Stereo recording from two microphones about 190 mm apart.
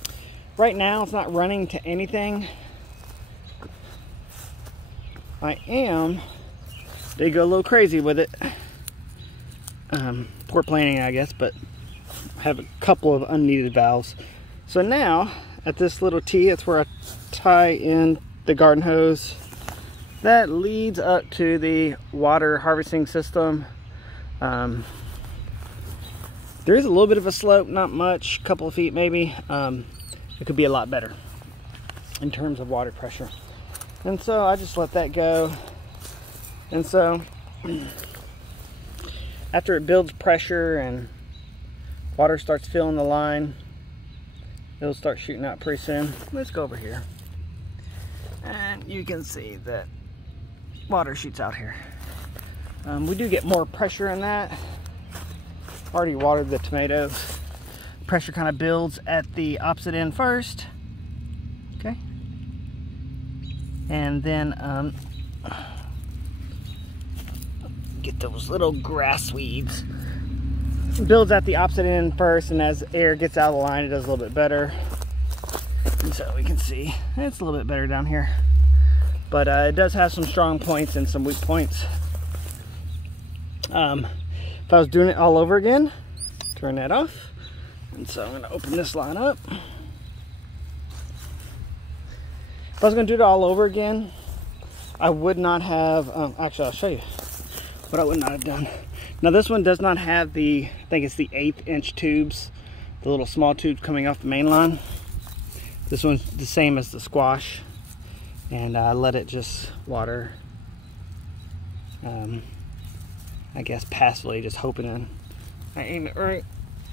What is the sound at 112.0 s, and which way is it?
Speech, 45° left (ahead or behind).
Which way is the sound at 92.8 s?
25° left (ahead or behind).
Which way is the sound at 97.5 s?
30° left (ahead or behind).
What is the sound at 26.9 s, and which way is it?
Speech, 40° left (ahead or behind).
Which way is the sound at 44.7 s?
25° left (ahead or behind).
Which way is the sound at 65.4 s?
25° left (ahead or behind).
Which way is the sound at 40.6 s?
15° left (ahead or behind).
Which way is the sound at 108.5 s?
40° left (ahead or behind).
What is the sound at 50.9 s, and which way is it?
Speech, 15° left (ahead or behind).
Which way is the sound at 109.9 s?
25° left (ahead or behind).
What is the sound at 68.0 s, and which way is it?
Speech, 35° left (ahead or behind).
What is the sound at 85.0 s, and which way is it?
Speech, 25° left (ahead or behind).